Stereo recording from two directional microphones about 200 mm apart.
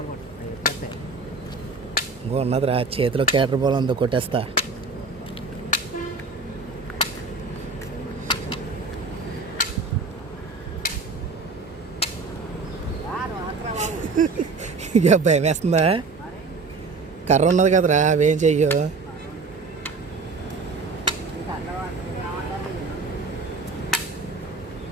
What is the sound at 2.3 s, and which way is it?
Speech, 30° right (ahead or behind).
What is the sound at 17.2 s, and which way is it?
A man's voice, 35° right (ahead or behind).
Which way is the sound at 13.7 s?
35° right (ahead or behind).